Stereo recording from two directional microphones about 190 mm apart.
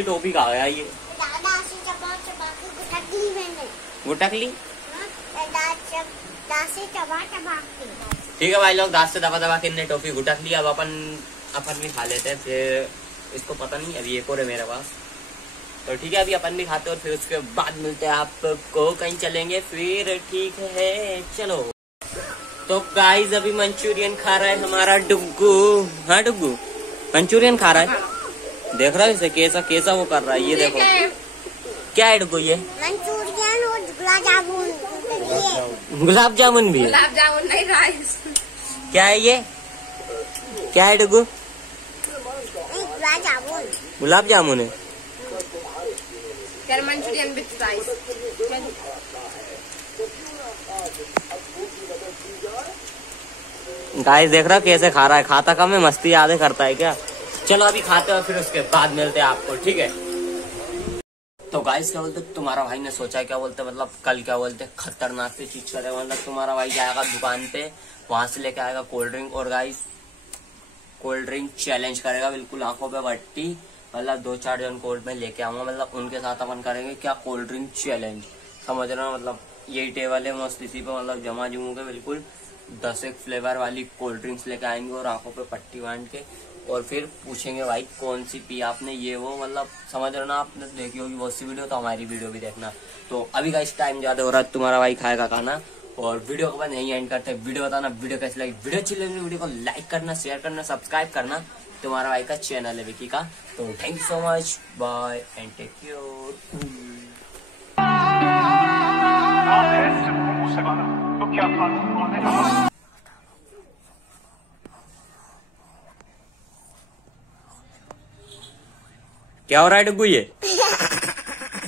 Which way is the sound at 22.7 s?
10° right (ahead or behind).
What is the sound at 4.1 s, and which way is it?
Speech, centre (ahead or behind).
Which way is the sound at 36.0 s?
20° right (ahead or behind).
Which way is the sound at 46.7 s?
50° left (ahead or behind).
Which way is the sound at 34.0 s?
10° left (ahead or behind).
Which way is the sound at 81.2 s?
Centre (ahead or behind).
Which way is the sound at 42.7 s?
10° left (ahead or behind).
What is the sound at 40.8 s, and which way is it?
Speech, 15° right (ahead or behind).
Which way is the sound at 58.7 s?
10° right (ahead or behind).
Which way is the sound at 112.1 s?
Centre (ahead or behind).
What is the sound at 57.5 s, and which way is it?
A woman's voice, 35° left (ahead or behind).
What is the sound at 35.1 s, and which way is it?
Children playing, 10° left (ahead or behind).